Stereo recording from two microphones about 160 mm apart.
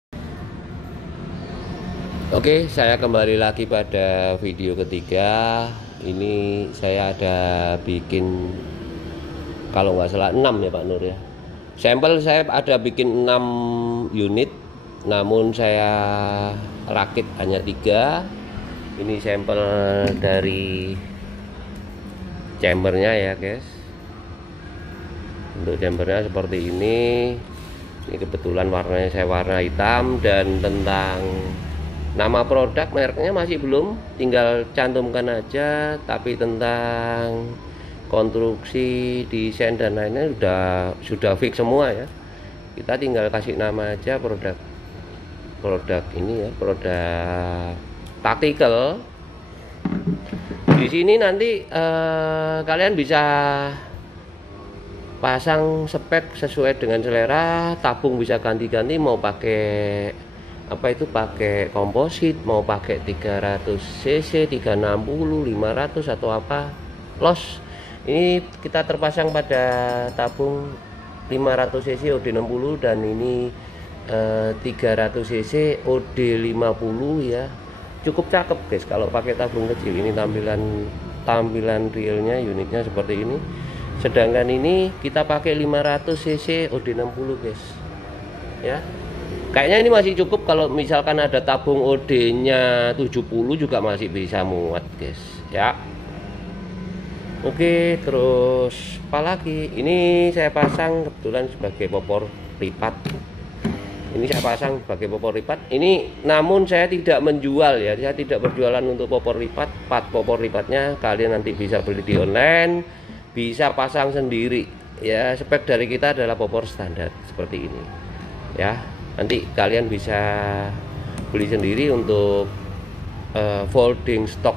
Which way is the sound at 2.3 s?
45° left (ahead or behind).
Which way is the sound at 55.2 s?
5° left (ahead or behind).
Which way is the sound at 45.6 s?
Centre (ahead or behind).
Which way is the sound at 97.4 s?
5° left (ahead or behind).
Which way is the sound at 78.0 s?
20° left (ahead or behind).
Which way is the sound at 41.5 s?
5° left (ahead or behind).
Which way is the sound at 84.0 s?
5° left (ahead or behind).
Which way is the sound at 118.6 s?
5° left (ahead or behind).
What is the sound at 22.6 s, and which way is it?
A man's voice, centre (ahead or behind).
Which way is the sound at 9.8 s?
40° left (ahead or behind).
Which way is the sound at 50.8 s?
Centre (ahead or behind).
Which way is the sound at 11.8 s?
45° left (ahead or behind).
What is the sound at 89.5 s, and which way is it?
A man's voice, 5° left (ahead or behind).